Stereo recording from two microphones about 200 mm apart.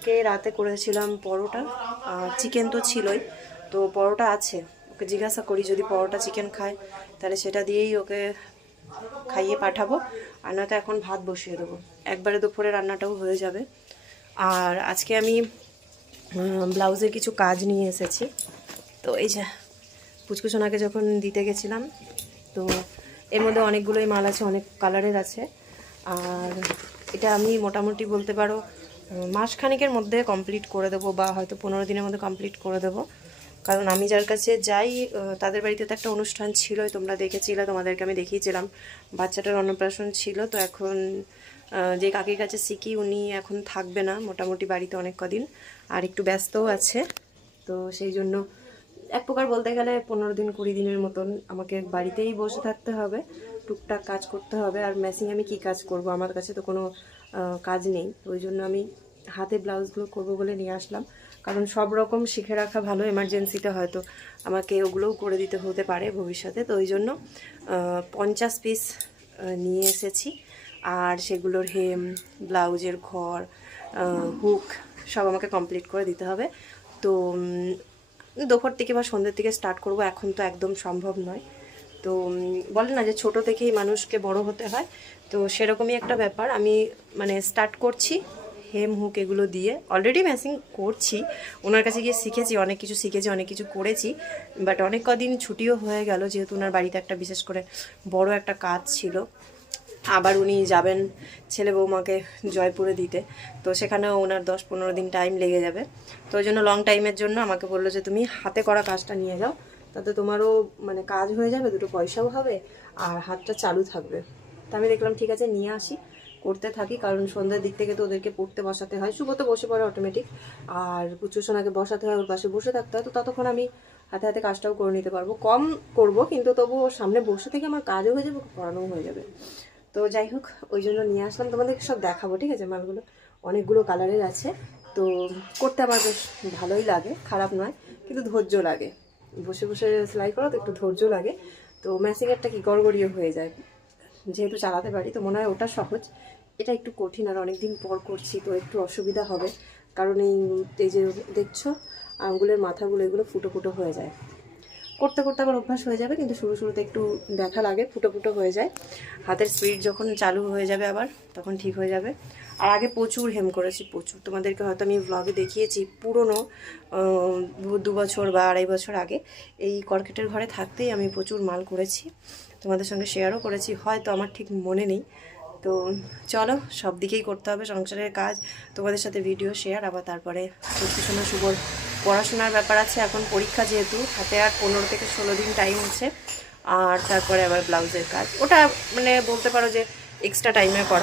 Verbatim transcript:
কে রাতে করেছিলাম পরোটা আর চিকেন তো ছিলই, তো পরোটা আছে, ওকে জিজ্ঞাসা করি যদি পরোটা চিকেন খায় তাহলে সেটা দিয়েই ওকে খাইয়ে পাঠাবো, আর নয়তো এখন ভাত বসিয়ে দেবো, একবারে দুপুরে রান্নাটাও হয়ে যাবে। আর আজকে আমি ব্লাউজের কিছু কাজ নিয়ে এসেছি, তো এই যে পুচকুচোনাকে যখন দিতে গেছিলাম, তো এর মধ্যে অনেকগুলোই মাল আছে, অনেক কালারের আছে। আর এটা আমি মোটামুটি বলতে পারো মাসখানিকের মধ্যে কমপ্লিট করে দেবো, বা হয়তো পনেরো দিনের মধ্যে কমপ্লিট করে দেবো, কারণ আমি যার কাছে যাই তাদের বাড়িতে তো একটা অনুষ্ঠান ছিলই, তোমরা দেখেছিলে, তোমাদেরকে আমি দেখিয়েছিলাম, বাচ্চাটার অন্নপ্রাশন ছিল। তো এখন যে কাকির কাছে শিখি উনি এখন থাকবে না মোটামুটি বাড়িতে অনেক কদিন, আর একটু ব্যস্তও আছে, তো সেই জন্য এক প্রকার বলতে গেলে পনেরো দিন কুড়ি দিনের মতন আমাকে বাড়িতেই বসে থাকতে হবে, টুকটাক কাজ করতে হবে। আর মেশিন আমি কি কাজ করব, আমার কাছে তো কোনো কাজ নেই, তো ওই জন্য আমি হাতে ব্লাউজগুলো করবো বলে নিয়ে আসলাম, কারণ সব রকম শিখে রাখা ভালো, এমার্জেন্সিতে হয়তো আমাকে ওগুলোও করে দিতে হতে পারে ভবিষ্যতে, তো ওই জন্য পঞ্চাশ পিস নিয়ে এসেছি। আর সেগুলোর হেম, ব্লাউজের ঘর, হুক সব আমাকে কমপ্লিট করে দিতে হবে। তো দুপুর থেকে বা সন্ধ্যের থেকে স্টার্ট করব, এখন তো একদম সম্ভব নয়। তো বলে না যে ছোট থেকেই মানুষকে বড় হতে হয়, তো সেরকমই একটা ব্যাপার। আমি মানে স্টার্ট করছি হেম হুক এগুলো দিয়ে, অলরেডি ম্যাচিং করছি, ওনার কাছে গিয়ে শিখেছি, অনেক কিছু শিখেছি, অনেক কিছু করেছি, বাট অনেক কদিন ছুটিও হয়ে গেল, যেহেতু ওনার বাড়িতে একটা বিশেষ করে বড় একটা কাজ ছিল, আবার উনি যাবেন ছেলে বৌমাকে জয়পুরে দিতে, তো সেখানেও ওনার দশ পনেরো দিন টাইম লেগে যাবে। তো ওই জন্য লং টাইমের জন্য আমাকে বললো যে তুমি হাতে করা কাজটা নিয়ে যাও, তাতে তোমারও মানে কাজ হয়ে যাবে, দুটো পয়সাও হবে, আর হাতটা চালু থাকবে। তো আমি দেখলাম ঠিক আছে নিয়ে আসি, করতে থাকি, কারণ সন্ধ্যার দিক থেকে তো ওদেরকে পড়তে বসাতে হয়, শুভ তো বসে পড়ে অটোমেটিক, আর পুচুসোনাকে বসাতে হয়, ওর পাশে বসে থাকতে হয়, তো ততক্ষণ আমি হাতে হাতে কাজটাও করে নিতে পারবো, কম করব কিন্তু তবু ওর সামনে বসে থেকে আমার কাজও হয়ে যাবে, পড়ানোও হয়ে যাবে। তো যাই হোক ওই জন্য নিয়ে আসলাম, তোমাদেরকে সব দেখাবো, ঠিক আছে। মালগুলো অনেকগুলো কালারের আছে, তো করতে আমার বেশ ভালোই লাগে, খারাপ নয়, কিন্তু ধৈর্য লাগে, বসে বসে সেলাই করা তো একটু ধৈর্য লাগে। তো ম্যাচিংয়েরটা কি গড়গড়িয়ে হয়ে যায়, যেহেতু চালাতে পারি তো মনে হয় ওটা সহজ, এটা একটু কঠিন, আর অনেকদিন পর করছি তো একটু অসুবিধা হবে, কারণ এই এই যে দেখছো আঙুলের মাথাগুলো এগুলো ফুটো ফুটো হয়ে যায়, করতে করতে আবার অভ্যাস হয়ে যাবে, কিন্তু শুরু শুরুতে একটু ব্যথা লাগে, ফুটো ফুটো হয়ে যায়। হাতের স্পিড যখন চালু হয়ে যাবে আবার তখন ঠিক হয়ে যাবে। আর আগে প্রচুর হেম করেছি, প্রচুর, তোমাদেরকে হয়তো আমি ব্লগে দেখিয়েছি, পুরনো দু বছর বা আড়াই বছর আগে এই কর্কেটের ঘরে থাকতেই আমি প্রচুর মাল করেছি, তোমাদের সঙ্গে শেয়ারও করেছি, হয়তো আমার ঠিক মনে নেই। তো চলো সব দিকেই করতে হবে, সংসারের কাজ, তোমাদের সাথে ভিডিও শেয়ার, আবার তারপরে পুচকুসোনা শুভর পড়াশোনার ব্যাপার আছে, এখন পরীক্ষা যেহেতু হাতে আর পনেরো থেকে ষোলো দিন টাইম আছে, আর তারপরে আবার ব্লাউজের কাজ, ওটা মানে বলতে পারো যে এক্সট্রা টাইমে করা।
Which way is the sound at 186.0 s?
Centre (ahead or behind).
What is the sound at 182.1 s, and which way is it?
Speech, centre (ahead or behind).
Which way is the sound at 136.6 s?
10° left (ahead or behind).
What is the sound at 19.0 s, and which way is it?
Speech, 5° right (ahead or behind).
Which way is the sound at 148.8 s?
10° left (ahead or behind).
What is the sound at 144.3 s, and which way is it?
Speech, 10° left (ahead or behind).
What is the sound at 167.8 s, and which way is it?
Speech, centre (ahead or behind).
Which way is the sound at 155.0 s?
10° left (ahead or behind).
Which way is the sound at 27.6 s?
Centre (ahead or behind).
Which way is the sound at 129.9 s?
10° left (ahead or behind).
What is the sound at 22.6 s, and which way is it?
Speech, 10° right (ahead or behind).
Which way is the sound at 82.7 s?
5° left (ahead or behind).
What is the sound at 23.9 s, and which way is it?
Speech, 15° right (ahead or behind).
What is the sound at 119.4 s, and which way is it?
Speech, 10° left (ahead or behind).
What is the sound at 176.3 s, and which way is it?
Speech, centre (ahead or behind).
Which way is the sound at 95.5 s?
Centre (ahead or behind).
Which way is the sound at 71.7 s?
Centre (ahead or behind).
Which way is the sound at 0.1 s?
Centre (ahead or behind).